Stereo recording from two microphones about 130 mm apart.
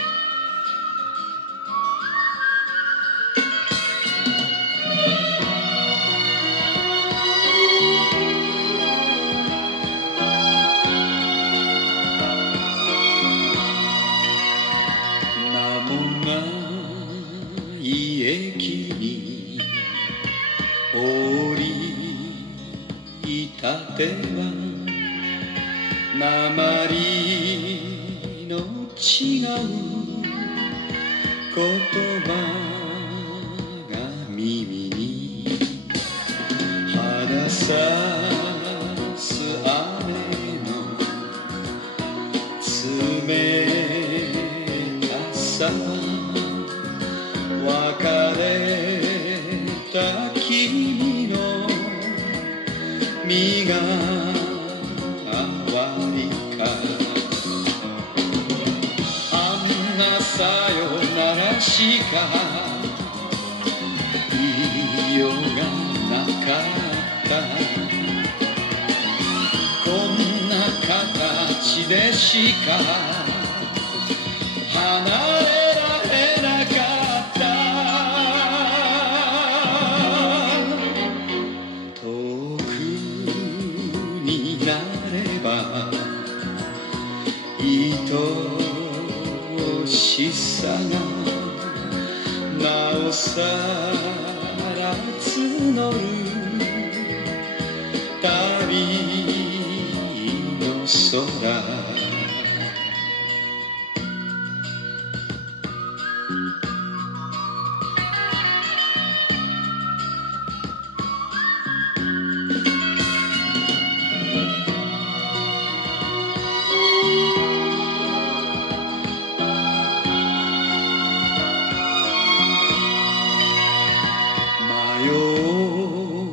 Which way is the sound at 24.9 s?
45° right (ahead or behind).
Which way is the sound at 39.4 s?
40° right (ahead or behind).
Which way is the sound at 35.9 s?
45° right (ahead or behind).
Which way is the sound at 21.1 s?
45° right (ahead or behind).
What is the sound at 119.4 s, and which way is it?
Music, 40° right (ahead or behind).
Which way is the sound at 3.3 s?
45° right (ahead or behind).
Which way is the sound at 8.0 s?
40° right (ahead or behind).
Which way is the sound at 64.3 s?
40° right (ahead or behind).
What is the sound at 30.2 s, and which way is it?
Music, 45° right (ahead or behind).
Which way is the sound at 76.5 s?
45° right (ahead or behind).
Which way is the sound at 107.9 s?
45° right (ahead or behind).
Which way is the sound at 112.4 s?
40° right (ahead or behind).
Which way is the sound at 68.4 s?
45° right (ahead or behind).